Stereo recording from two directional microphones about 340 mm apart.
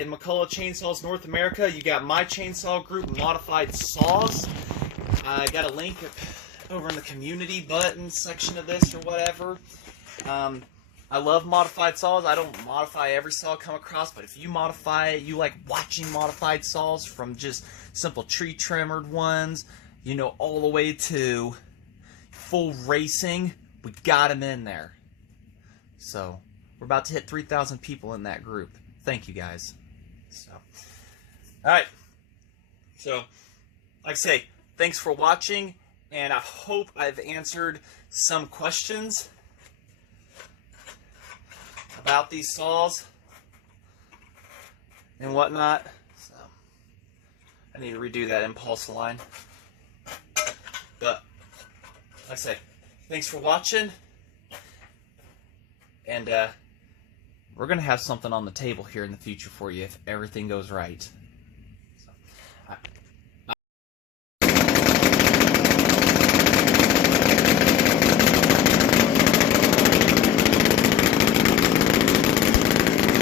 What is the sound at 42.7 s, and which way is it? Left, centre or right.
Speech, left.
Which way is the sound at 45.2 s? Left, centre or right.
Left.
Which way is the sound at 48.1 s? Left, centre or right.
Left.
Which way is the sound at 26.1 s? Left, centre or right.
Left.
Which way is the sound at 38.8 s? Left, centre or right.
Left.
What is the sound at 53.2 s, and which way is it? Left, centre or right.
Speech, left.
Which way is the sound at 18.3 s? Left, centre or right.
Left.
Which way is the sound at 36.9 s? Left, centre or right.
Left.